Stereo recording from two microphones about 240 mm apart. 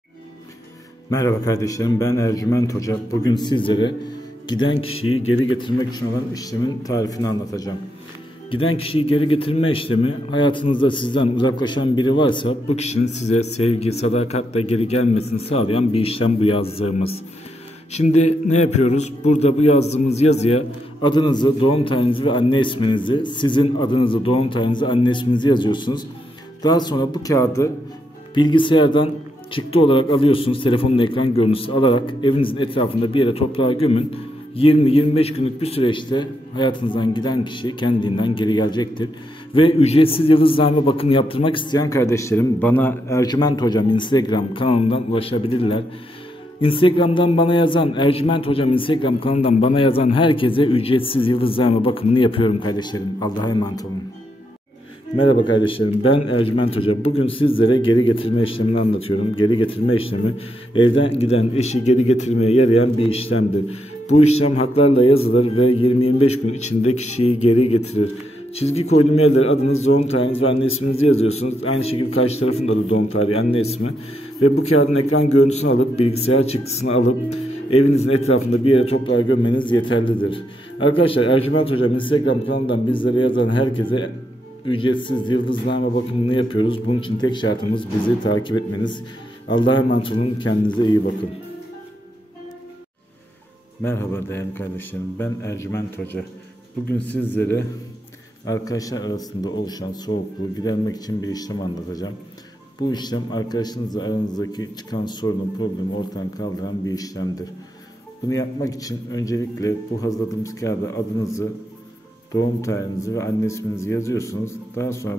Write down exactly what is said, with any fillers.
Merhaba kardeşlerim, ben Ercüment Hoca. Bugün sizlere giden kişiyi geri getirmek için olan işlemin tarifini anlatacağım. Giden kişiyi geri getirme işlemi, hayatınızda sizden uzaklaşan biri varsa bu kişinin size sevgi, sadakatle geri gelmesini sağlayan bir işlem bu yazdığımız. Şimdi ne yapıyoruz? Burada bu yazdığımız yazıya adınızı, doğum tarihinizi ve anne isminizi, sizin adınızı, doğum tarihinizi, anne isminizi yazıyorsunuz. Daha sonra bu kağıdı bilgisayardan çıktı olarak alıyorsunuz. Telefonun ekran görüntüsü alarak evinizin etrafında bir yere toprağa gömün. yirmi yirmi beş günlük bir süreçte hayatınızdan giden kişi kendinden geri gelecektir. Ve ücretsiz yıldızname bakımı yaptırmak isteyen kardeşlerim bana Ercüment Hocam Instagram kanalımdan ulaşabilirler. Instagram'dan bana yazan, Ercüment Hocam Instagram kanalından bana yazan herkese ücretsiz yıldızname bakımını yapıyorum kardeşlerim. Allah'a emanet olun. Merhaba kardeşlerim, ben Ercüment Hoca. Bugün sizlere geri getirme işlemini anlatıyorum. Geri getirme işlemi evden giden eşi geri getirmeye yarayan bir işlemdir. Bu işlem haklarla yazılır ve yirmi yirmi beş gün içinde kişiyi geri getirir. Çizgi koyduğum yerlere adınız, doğum tarihiniz ve anne isminizi yazıyorsunuz. Aynı şekilde karşı tarafında da doğum tarihi, anne ismi. Ve bu kağıdın ekran görüntüsünü alıp bilgisayar çıktısını alıp evinizin etrafında bir yere toprağa gömmeniz yeterlidir. Arkadaşlar, Ercüment Hocam Instagram kanalından bizlere yazan herkese ücretsiz yıldızname bakımını yapıyoruz. Bunun için tek şartımız bizi takip etmeniz. Allah'a emanet olun. Kendinize iyi bakın. Merhaba değerli kardeşlerim. Ben Ercüment Hoca. Bugün sizlere arkadaşlar arasında oluşan soğukluğu gidermek için bir işlem anlatacağım. Bu işlem arkadaşınızla aranızdaki çıkan sorunu, problemi ortadan kaldıran bir işlemdir. Bunu yapmak için öncelikle bu hazırladığımız kağıda adınızı, doğum tarihinizi ve anne isminizi yazıyorsunuz. Daha sonra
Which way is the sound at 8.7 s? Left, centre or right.
Left.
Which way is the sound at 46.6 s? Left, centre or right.
Left.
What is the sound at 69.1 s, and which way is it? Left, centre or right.
A man's voice, left.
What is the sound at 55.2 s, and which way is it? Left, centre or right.
Speech, centre.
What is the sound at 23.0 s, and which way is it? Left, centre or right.
A man's voice, centre.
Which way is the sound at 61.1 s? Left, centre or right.
Left.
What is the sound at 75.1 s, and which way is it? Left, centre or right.
A man's voice, left.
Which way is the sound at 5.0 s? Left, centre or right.
Left.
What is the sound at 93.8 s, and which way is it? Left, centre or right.
A man's voice, centre.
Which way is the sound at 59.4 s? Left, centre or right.
Left.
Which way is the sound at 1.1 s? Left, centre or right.
Centre.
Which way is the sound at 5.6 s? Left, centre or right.
Centre.